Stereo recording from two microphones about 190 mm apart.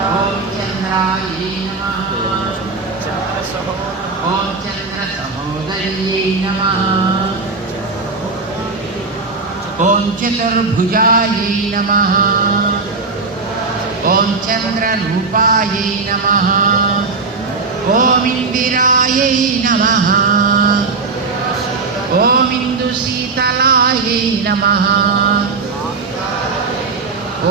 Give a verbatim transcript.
ओम चंद्रायै नमः। ओम चंद्र सहोदर्यै नमः। ओम चतुर्भुजायै नमः। ओम चंद्र रूपायै नमः। ओम इंदिरायै नमः। ओम इंदुशीतलायै नमः।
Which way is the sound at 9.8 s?
40° right (ahead or behind).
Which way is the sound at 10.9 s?
50° right (ahead or behind).